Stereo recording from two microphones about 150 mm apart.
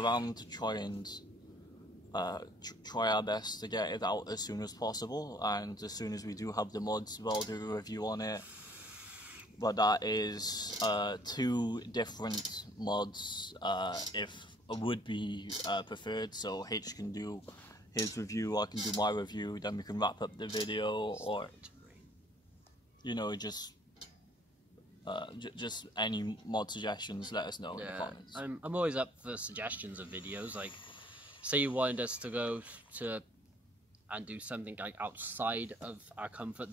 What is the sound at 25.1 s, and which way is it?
Speech, 30° left (ahead or behind).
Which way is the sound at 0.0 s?
30° left (ahead or behind).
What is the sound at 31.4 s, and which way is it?
Speech, 10° right (ahead or behind).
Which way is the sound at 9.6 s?
25° left (ahead or behind).